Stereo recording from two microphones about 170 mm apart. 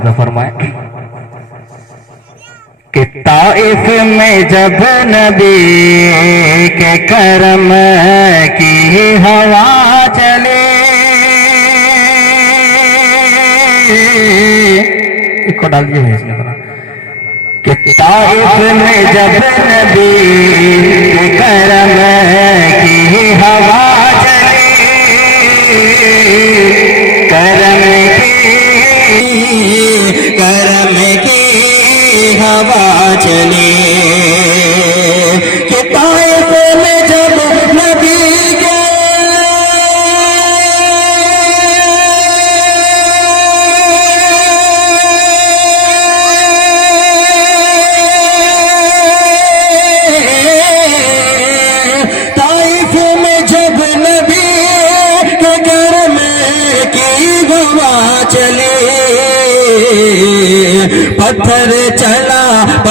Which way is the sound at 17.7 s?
40° left (ahead or behind).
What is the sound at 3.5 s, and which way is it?
A man's voice, 50° left (ahead or behind).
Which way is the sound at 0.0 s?
50° left (ahead or behind).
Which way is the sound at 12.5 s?
35° left (ahead or behind).